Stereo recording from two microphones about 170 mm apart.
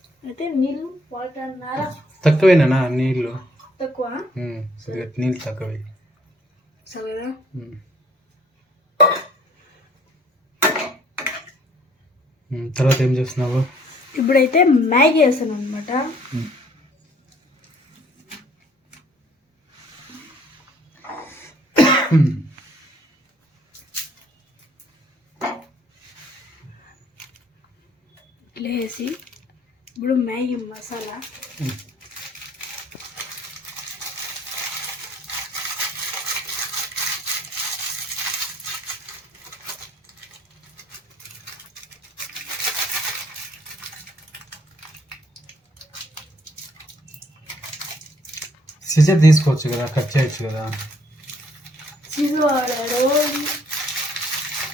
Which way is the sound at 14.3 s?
65° left (ahead or behind).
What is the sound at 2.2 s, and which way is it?
Speech, centre (ahead or behind).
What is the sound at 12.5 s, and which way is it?
Speech, 5° left (ahead or behind).